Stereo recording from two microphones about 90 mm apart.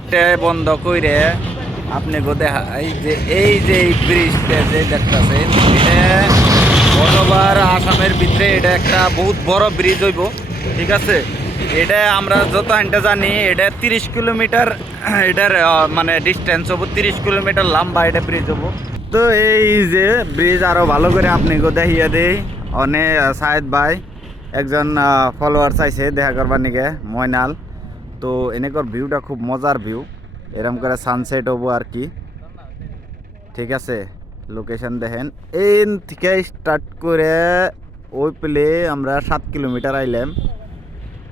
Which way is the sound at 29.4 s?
50° right (ahead or behind).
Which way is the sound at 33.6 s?
40° right (ahead or behind).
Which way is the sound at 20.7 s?
25° right (ahead or behind).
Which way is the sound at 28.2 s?
55° right (ahead or behind).